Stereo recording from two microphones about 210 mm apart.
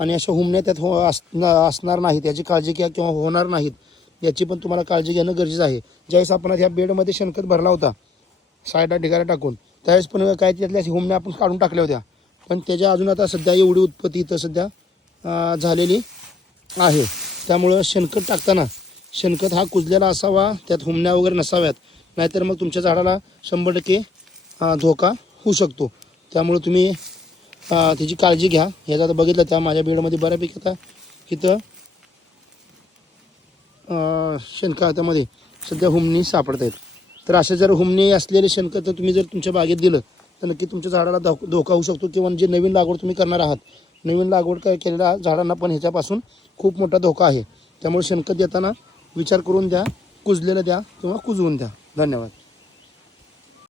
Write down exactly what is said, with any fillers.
आणि अशा हुमण्या त्यात हो असणार नाहीत याची काळजी घ्या किंवा होणार नाहीत याची पण तुम्हाला काळजी घेणं गरजेचं आहे. ज्यावेळेस आपण ह्या बेडमध्ये शेणखत भरला होता साईडला ढिगारा टाकून त्यावेळेस पण काय त्यातल्या हुमण्या आपण काढून टाकल्या होत्या, पण त्याच्या अजून आता सध्या एवढी उत्पत्ती इथं सध्या झालेली आहे. त्यामुळं शेणखत टाकताना शेणखत हा कुजलेला असावा, त्यात हुमण्या वगैरे नसाव्यात, नाहीतर मग तुमच्या झाडाला शंभर टक्के धोका होऊ शकतो. त्यामुळे तुम्ही त्याची काळजी घ्या. ह्याचा आता बघितलं त्या माझ्या बेडमध्ये बऱ्यापैकी आता इथं शेणखतामध्ये सध्या हुमणी सापडत आहेत. तर असे जर हुमणी असलेले शेणखत तुम्ही जर तुमच्या बागेत दिलं तर नक्की तुमच्या झाडाला धो धोका होऊ शकतो किंवा जे नवीन लागवड तुम्ही करणार आहात नवीन लागवड केलेल्या झाडांना पण ह्याच्यापासून खूप मोठा धोका आहे. त्यामुळे शेणखत देताना विचार करून द्या, कुजलेलं द्या किंवा कुजवून द्या. धन्यवाद.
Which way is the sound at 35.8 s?
20° right (ahead or behind).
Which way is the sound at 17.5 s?
25° right (ahead or behind).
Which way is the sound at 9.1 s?
55° left (ahead or behind).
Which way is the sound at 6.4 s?
60° left (ahead or behind).